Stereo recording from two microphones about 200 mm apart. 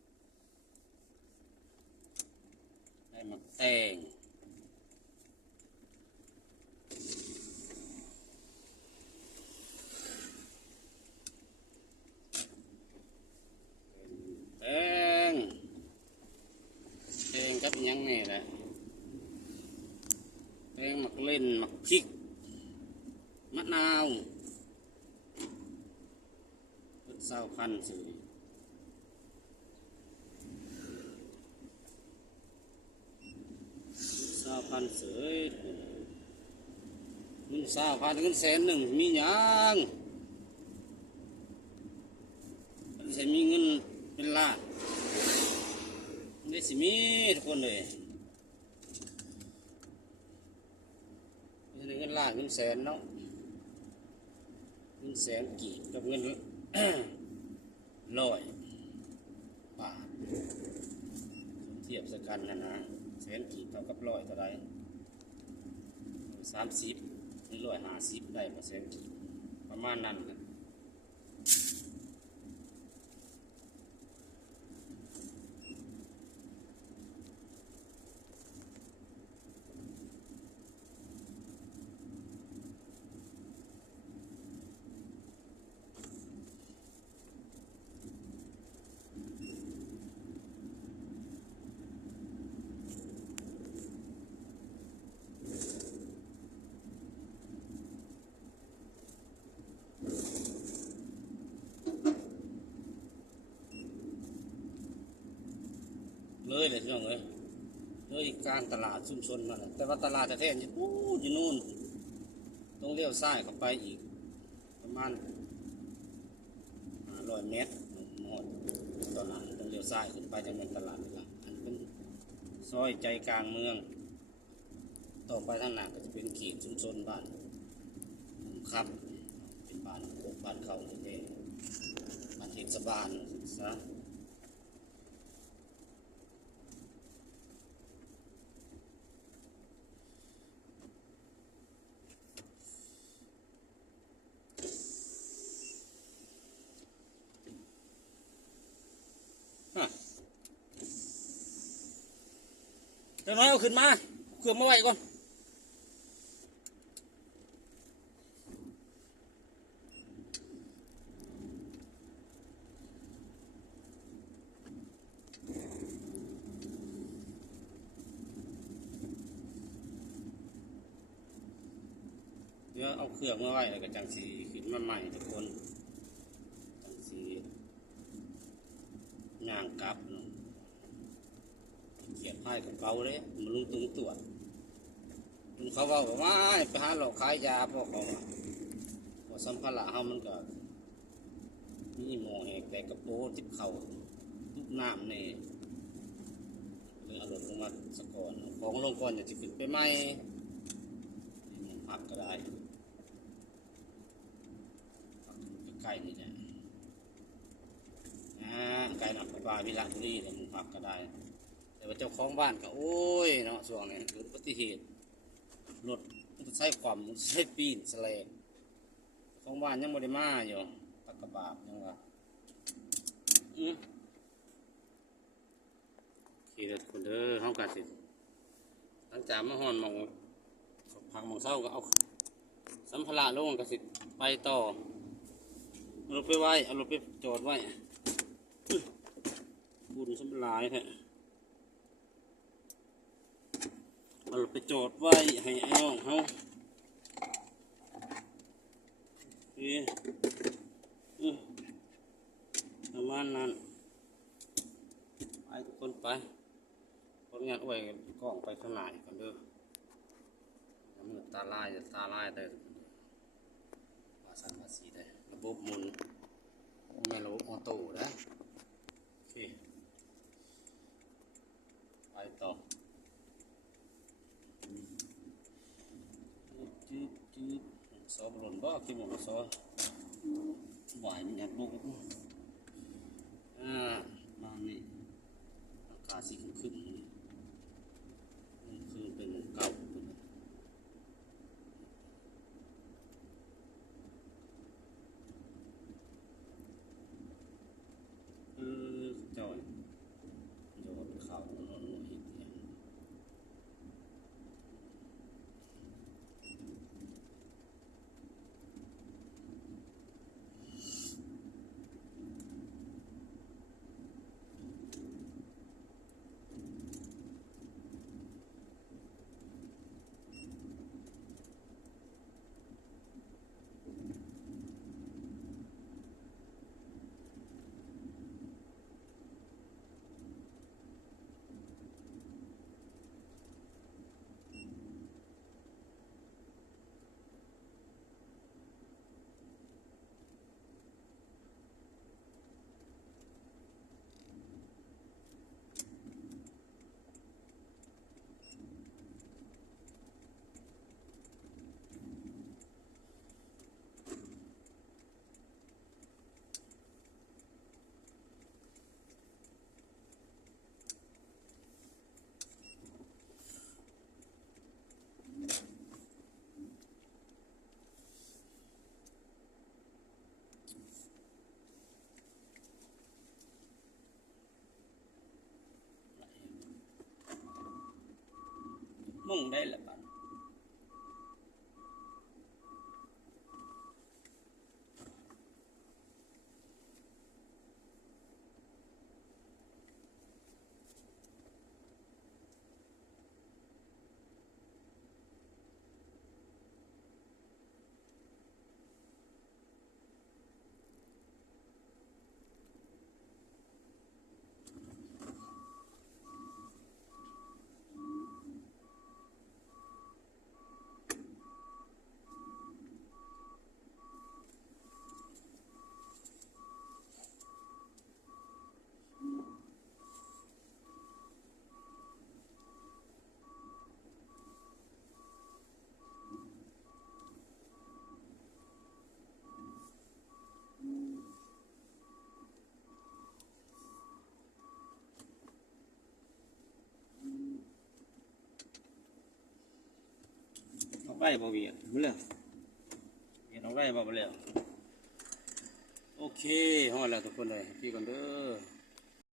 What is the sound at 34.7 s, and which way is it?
Speech, 25° left (ahead or behind).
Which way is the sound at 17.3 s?
25° left (ahead or behind).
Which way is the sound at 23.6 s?
25° left (ahead or behind).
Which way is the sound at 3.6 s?
25° left (ahead or behind).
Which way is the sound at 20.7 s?
25° left (ahead or behind).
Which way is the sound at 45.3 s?
45° left (ahead or behind).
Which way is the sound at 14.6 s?
25° left (ahead or behind).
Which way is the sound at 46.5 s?
25° left (ahead or behind).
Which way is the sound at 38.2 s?
25° left (ahead or behind).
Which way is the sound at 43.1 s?
25° left (ahead or behind).